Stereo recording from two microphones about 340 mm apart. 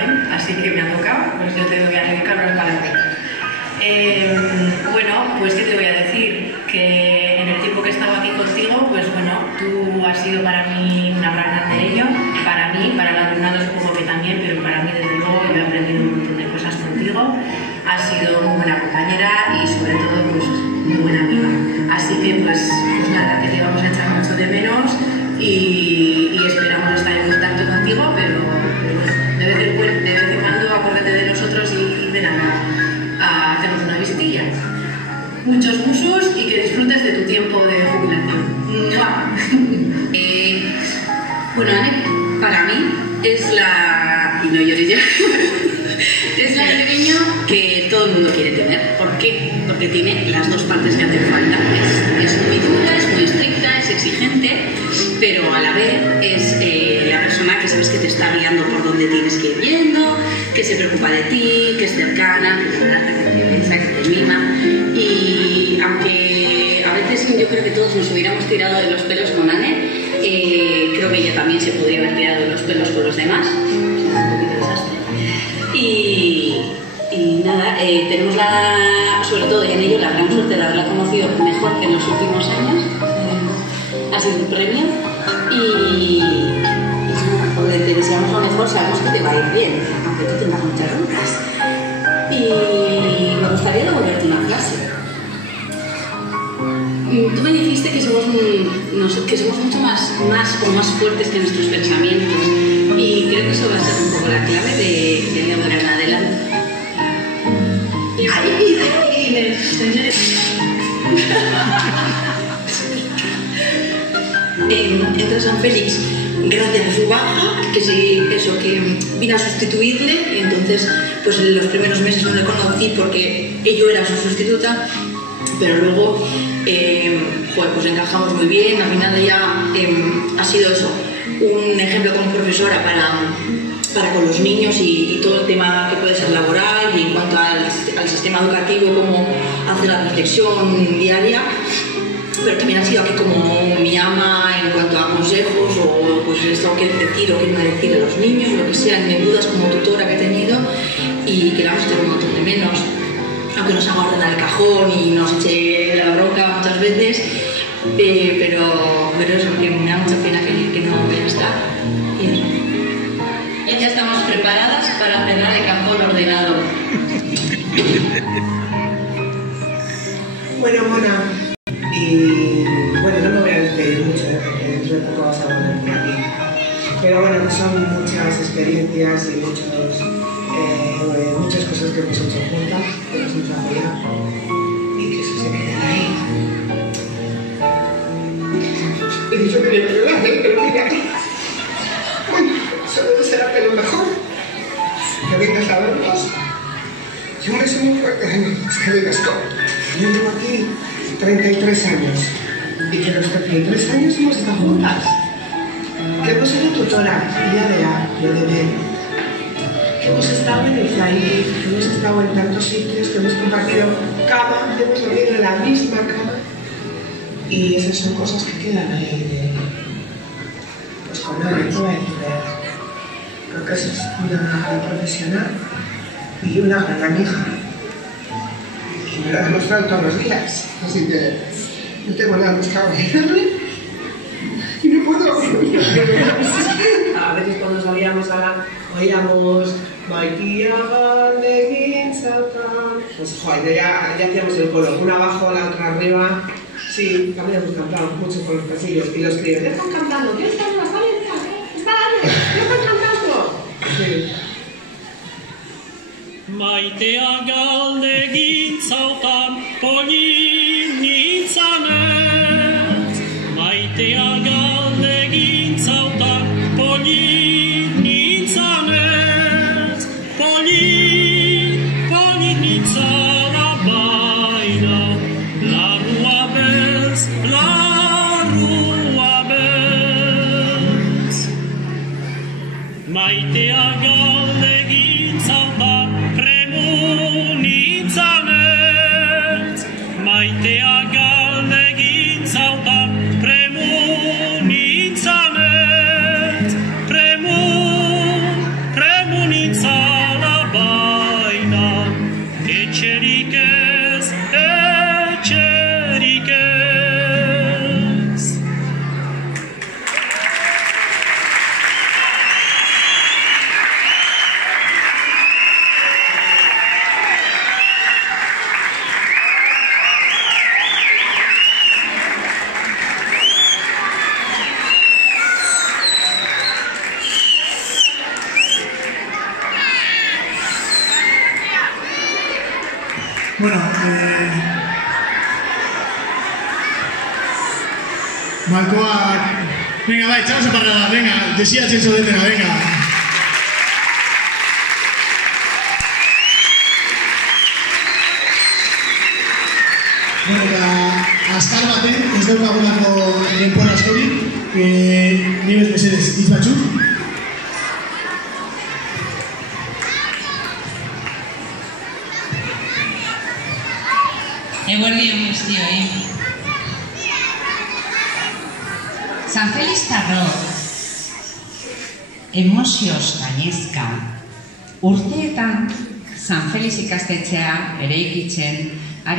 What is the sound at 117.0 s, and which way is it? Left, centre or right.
A woman's voice, right.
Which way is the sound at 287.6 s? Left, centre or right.
Centre.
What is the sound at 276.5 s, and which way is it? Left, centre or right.
Music, right.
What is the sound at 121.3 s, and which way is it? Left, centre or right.
A woman's voice, right.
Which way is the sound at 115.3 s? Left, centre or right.
Right.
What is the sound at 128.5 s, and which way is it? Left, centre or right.
A woman's voice, right.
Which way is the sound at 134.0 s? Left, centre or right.
Right.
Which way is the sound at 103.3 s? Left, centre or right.
Right.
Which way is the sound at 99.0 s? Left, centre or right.
Right.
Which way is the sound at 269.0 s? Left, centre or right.
Right.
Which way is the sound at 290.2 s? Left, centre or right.
Centre.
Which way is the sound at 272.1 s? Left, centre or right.
Right.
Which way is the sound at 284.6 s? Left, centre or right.
Centre.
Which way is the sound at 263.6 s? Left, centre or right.
Right.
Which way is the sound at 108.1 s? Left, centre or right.
Right.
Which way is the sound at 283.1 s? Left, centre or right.
Centre.